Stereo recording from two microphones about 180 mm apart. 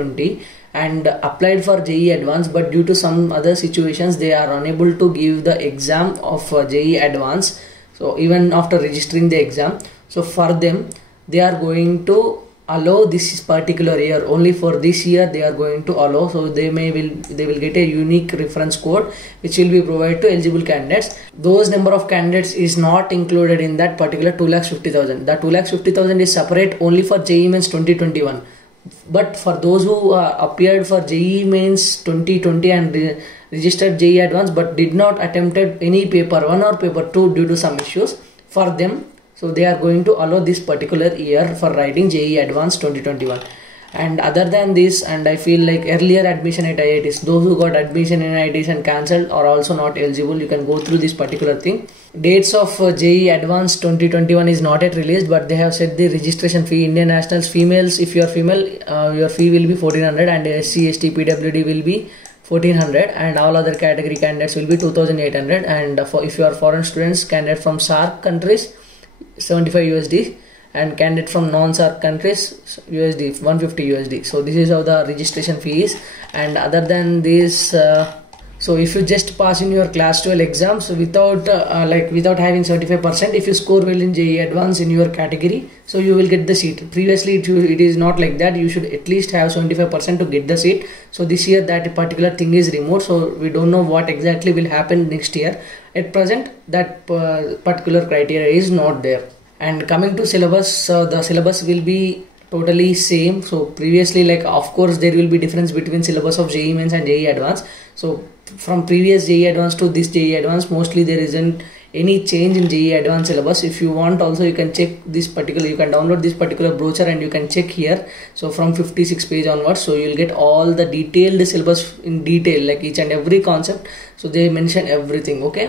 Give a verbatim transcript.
twenty and applied for J E E Advanced, but due to some other situations they are unable to give the exam of uh, J E E Advanced. So even after registering the exam, so for them they are going to allow this particular year, only for this year they are going to allow. So they may will they will get a unique reference code which will be provided to eligible candidates. Those number of candidates is not included in that particular two lakh fifty thousand. The two lakh fifty thousand is separate only for J E E Mains twenty twenty-one. But for those who uh, appeared for J E E Mains twenty twenty and re registered J E E Advanced but did not attempted any paper one or paper two due to some issues, for them, so they are going to allow this particular year for writing J E E Advanced twenty twenty-one. And other than this, and I feel like earlier admission at I I Ts, those who got admission in I I Ts and cancelled are also not eligible. You can go through this particular thing. Dates of uh, J E E Advanced twenty twenty-one is not yet released, but they have set the registration fee. Indian nationals, females, if you are female, uh, your fee will be fourteen hundred, and S C, S T, P W D will be fourteen hundred, and all other category candidates will be two thousand eight hundred. And uh, for if you are foreign students, candidate from SAARC countries, seventy-five U S D, and candidate from non-SAARC countries, U S D one hundred fifty U S D. So this is how the registration fee is. And other than this, uh, so if you just pass in your class twelve exams without uh, like without having seventy-five percent, if you score well in J E E Advanced in your category, so you will get the seat. Previously it, it is not like that. You should at least have seventy-five percent to get the seat. So this year that particular thing is removed, so we don't know what exactly will happen next year. At present that uh, particular criteria is not there. And coming to syllabus, uh, the syllabus will be totally same. So previously, like of course there will be difference between syllabus of J E E Mains and J E E Advanced. So from previous J E E Advanced to this J E E Advanced, mostly there isn't any change in J E E Advanced syllabus. If you want also, you can check this particular, you can download this particular brochure and you can check here. So from fifty-six page onwards, so you will get all the detailed syllabus in detail, like each and every concept. So they mention everything. Okay.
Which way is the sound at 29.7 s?
45° right (ahead or behind).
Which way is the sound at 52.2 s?
50° right (ahead or behind).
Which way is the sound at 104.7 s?
50° right (ahead or behind).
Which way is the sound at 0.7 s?
50° right (ahead or behind).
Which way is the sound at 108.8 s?
50° right (ahead or behind).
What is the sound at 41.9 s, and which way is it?
Speech, 50° right (ahead or behind).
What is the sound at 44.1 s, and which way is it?
Speech, 50° right (ahead or behind).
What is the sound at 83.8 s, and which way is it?
Speech, 55° right (ahead or behind).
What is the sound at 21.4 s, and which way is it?
Speech, 50° right (ahead or behind).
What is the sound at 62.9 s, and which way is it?
Speech, 45° right (ahead or behind).